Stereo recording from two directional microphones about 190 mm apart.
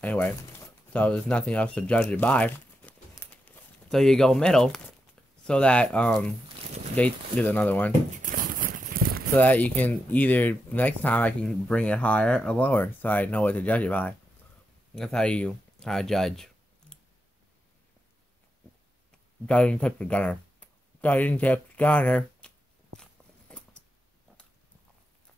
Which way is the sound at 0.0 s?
10° left (ahead or behind).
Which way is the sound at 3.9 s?
Centre (ahead or behind).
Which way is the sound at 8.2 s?
45° right (ahead or behind).